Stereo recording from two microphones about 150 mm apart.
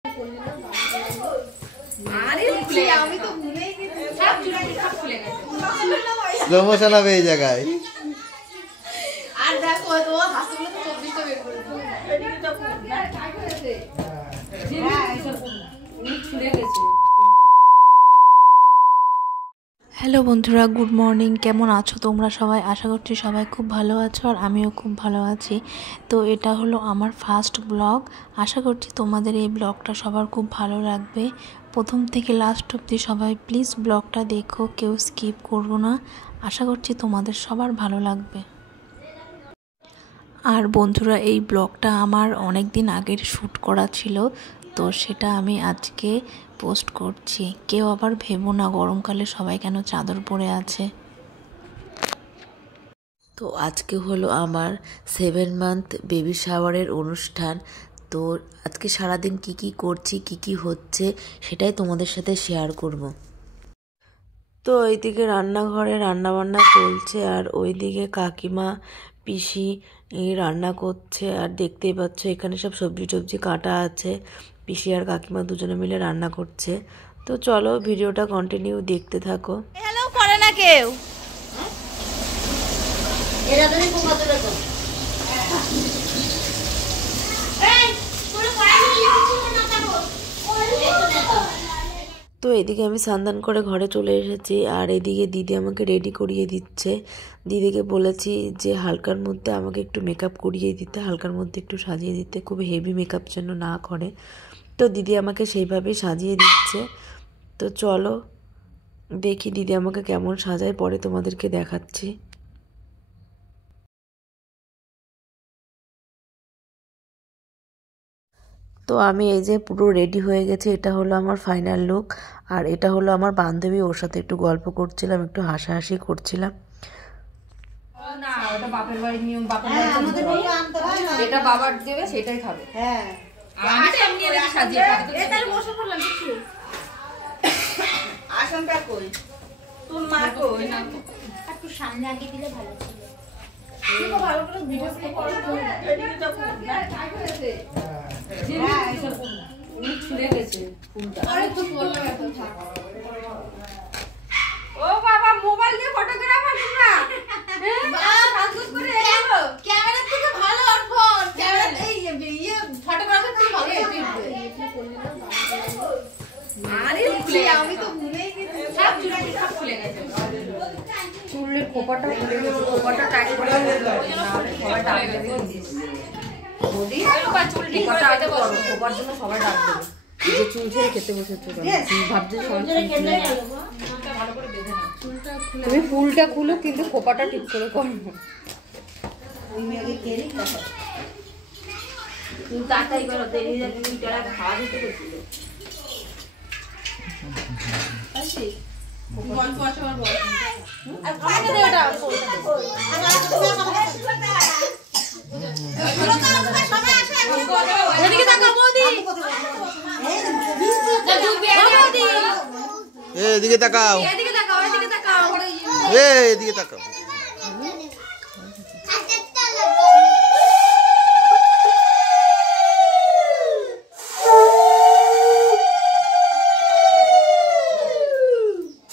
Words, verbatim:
Slow motion হবে এই জায়গায়। আর দেখো তো হাসিগুলো তো চব্বিশটা বের করে দিল। এদিকে তো না কাই করেছে। হ্যাঁ এসব উনি ছুড়ে গেছে। হ্যালো বন্ধুরা, গুড মর্নিং। কেমন আছো তোমরা সবাই? আশা করছি সবাই খুব ভালো আছো আর আমিও খুব ভালো আছি। তো এটা হলো আমার ফার্স্ট ব্লগ। আশা করছি তোমাদের এই ব্লগটা সবার খুব ভালো লাগবে। প্রথম থেকে লাস্ট অবধি সবাই প্লিজ ব্লগটা দেখো, কেউ স্কিপ করবো না। আশা করছি তোমাদের সবার ভালো লাগবে। আর বন্ধুরা, এই ব্লগটা আমার অনেক দিন আগের শ্যুট করা ছিল, তো সেটা আমি আজকে পোস্ট করছি। কেউ আবার ভেবো না গরমকালে সবাই কেন চাদর পরে আছে। তো আজকে হলো আমার সেভেন মান্থ বেবি শাওয়ারের অনুষ্ঠান। তো আজকে সারাদিন কি কি করছি, কি কি হচ্ছে সেটাই তোমাদের সাথে শেয়ার করব। তো এইদিকে রান্নাঘরে রান্নাবান্না চলছে আর ওইদিকে কাকিমা পিসি রান্না করছে। আর দেখতেই পাচ্ছ এখানে সব সবজি টবজি কাটা আছে। পিসি আর কাকিমা দুজনে মিলে রান্না করছে। তো চলো ভিডিওটা কন্টিনিউ দেখতে থাকো। হ্যালো করে না কেউ। এরা তুমি পোকা তুলে দাও। এই পুরো পানি নিয়ে কিছু না করো। তো এদিকে আমি স্নান করে ঘরে চলে এসেছি আর এদিকে দিদি আমাকে রেডি করিয়ে দিচ্ছে। দিদিকে বলেছি যে হালকার মধ্যে আমাকে একটু মেকআপ করিয়ে দিতে, হালকার মধ্যে একটু সাজিয়ে দিতে, খুব হেভি মেকআপ যেন না করে। তো দিদি আমাকে সেইভাবেই সাজিয়ে দিচ্ছে। তো চলো দেখি দিদি আমাকে কেমন সাজায়, পরে তোমাদেরকে দেখাচ্ছি। তো আমি এই যে পুরো রেডি হয়ে গেছি, এটা হলো আমার ফাইনাল লুক। আর এটা হলো আমার বান্ধবী, ওর সাথে একটু গল্প করছিলাম, একটু হাসাহাসি করছিলাম। না ওটা বাপের বাড়ির নিয়ম, বাপের বাড়ি আমাদের নিয়ে আনতে হয় না, যেটা বাবার দেবে সেটাই খাবে। হ্যাঁ আমি তো এমনি এনে সাজিয়ে পাঠাতে। এ তাহলে বসে পড়লাম কিছু। আসনটা কই? তোর মা কই? না একটু সামনে আগে দিলে ভালো ছিল। তুমি ভালো করে ভিডিও করে করো। এদিকে তো না কাই করেছে। হ্যাঁ এসব উনি ছুড়ে গেছে ফুলটা। আরে তুই বললাম এত থাক। ও বাবা মোবাইল দিয়ে ফটোগ্রাফার তোমরা। হ্যাঁ সাজগোজ করে এলো। ক্যামেরা থেকে ভালো আর ফোন ক্যামেরা এই ইয়ে ফটোগ্রাফার থেকে ভালো তুলবে। আরে তুই আমি তো ভুলেই গেছি। সব চুড়ি সব খুলে গেছে। চুলের খোপাটা খুলে গেছে, খোপাটা টাইট করে দিতে হবে না হলে সবাই ডাক দেবে। বডি আর চুল ঠিক করে দিতে বলো, খোপার জন্য সবাই ডাক দেবে। এই যে চুল ছেড়ে খেতে বসেছো কেন? তুমি ভাবছো সবাই খেলে চুলটা ভালো করে বেঁধে নাও। চুলটা খুলে তুমি ফুলটা খুলো কিন্তু খোপাটা ঠিক করে করো। ওই মেয়ে কেরি কথা তুমি তাড়াতাড়ি করো, দেরি হয়ে যাবে। টাকা খাওয়া দিতে বলছিল আসি কোন পাঁচ বার বল আর খাওয়া দে ওটা। আর সবাই আসে এদিকে তাকা বৌদি। এ এদিকে তাকাও, এদিকে তাকাও, এদিকে তাকাও, এ এদিকে তাকাও।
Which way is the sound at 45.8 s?
55° right (ahead or behind).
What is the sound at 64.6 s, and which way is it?
A woman's voice, 20° right (ahead or behind).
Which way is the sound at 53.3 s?
40° right (ahead or behind).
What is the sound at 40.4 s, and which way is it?
A woman's voice, 70° right (ahead or behind).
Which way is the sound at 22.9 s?
55° right (ahead or behind).